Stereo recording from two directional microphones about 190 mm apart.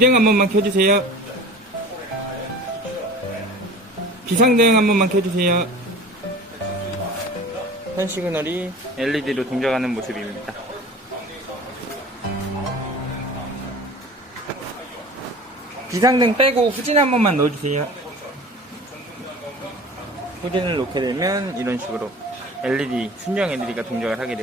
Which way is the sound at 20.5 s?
25° right (ahead or behind).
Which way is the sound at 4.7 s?
45° right (ahead or behind).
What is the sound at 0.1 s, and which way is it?
Speech, 50° right (ahead or behind).